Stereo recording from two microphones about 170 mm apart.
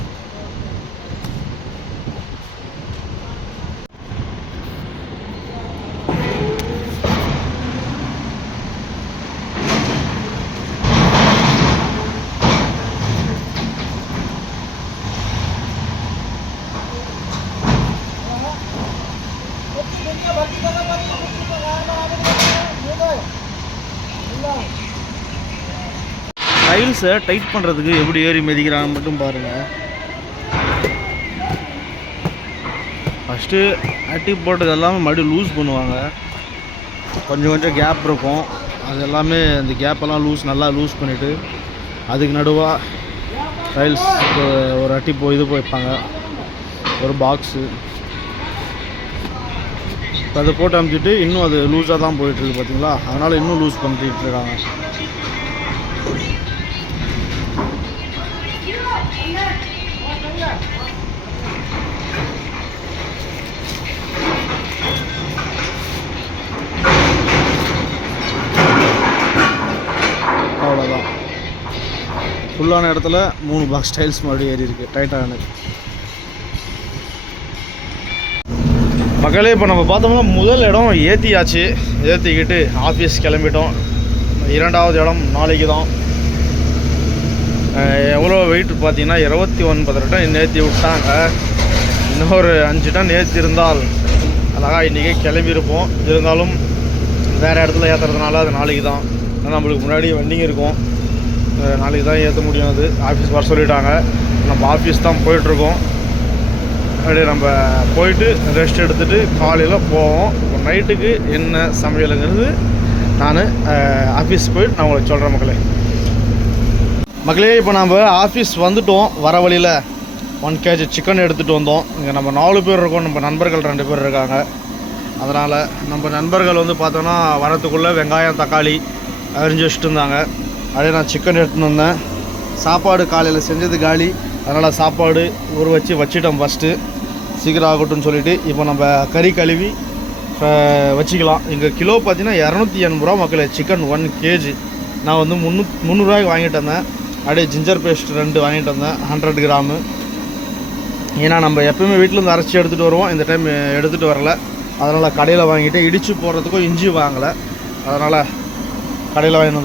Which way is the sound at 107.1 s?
10° right (ahead or behind).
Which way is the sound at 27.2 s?
20° left (ahead or behind).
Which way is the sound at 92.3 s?
5° right (ahead or behind).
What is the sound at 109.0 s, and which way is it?
Speech, 20° right (ahead or behind).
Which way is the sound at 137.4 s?
10° right (ahead or behind).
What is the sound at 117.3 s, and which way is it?
Speech, 15° left (ahead or behind).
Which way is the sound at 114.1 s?
15° right (ahead or behind).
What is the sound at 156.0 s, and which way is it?
Speech, 35° left (ahead or behind).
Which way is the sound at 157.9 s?
10° left (ahead or behind).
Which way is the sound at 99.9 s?
20° left (ahead or behind).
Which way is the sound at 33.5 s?
10° left (ahead or behind).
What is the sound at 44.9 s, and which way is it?
Speech, 15° left (ahead or behind).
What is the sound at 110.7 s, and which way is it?
Speech, centre (ahead or behind).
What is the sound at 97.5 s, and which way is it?
Speech, 10° right (ahead or behind).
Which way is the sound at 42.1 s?
15° left (ahead or behind).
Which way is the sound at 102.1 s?
10° right (ahead or behind).